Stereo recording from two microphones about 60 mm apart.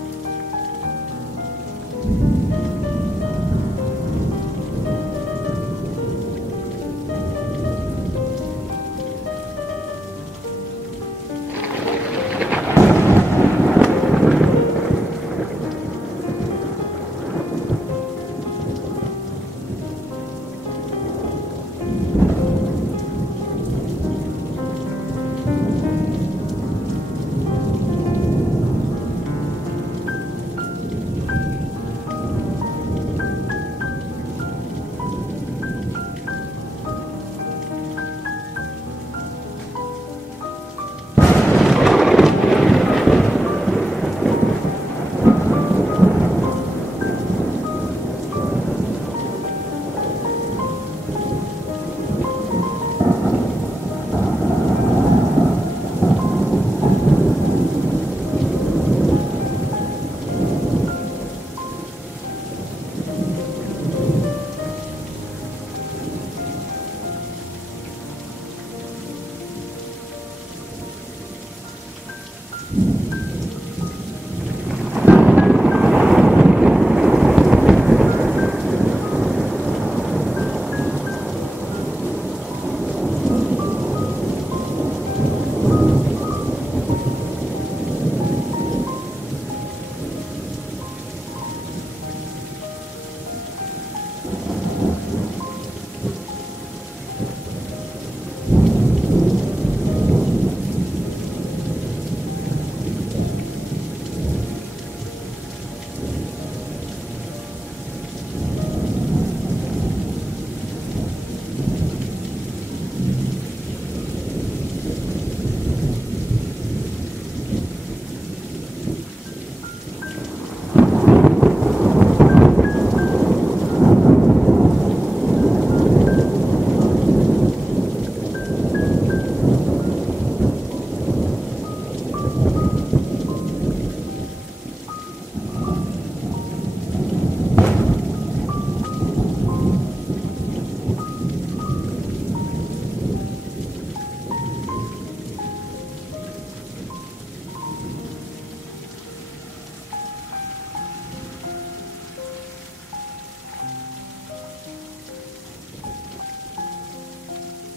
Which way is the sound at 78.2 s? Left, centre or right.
Centre.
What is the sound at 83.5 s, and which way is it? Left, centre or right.
Music, right.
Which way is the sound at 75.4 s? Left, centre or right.
Centre.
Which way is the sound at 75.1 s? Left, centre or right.
Centre.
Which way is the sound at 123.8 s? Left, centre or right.
Centre.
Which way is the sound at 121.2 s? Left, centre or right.
Centre.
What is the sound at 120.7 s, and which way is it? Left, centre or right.
Thunder, right.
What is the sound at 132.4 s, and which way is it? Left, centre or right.
Thunder, centre.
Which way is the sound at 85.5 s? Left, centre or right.
Centre.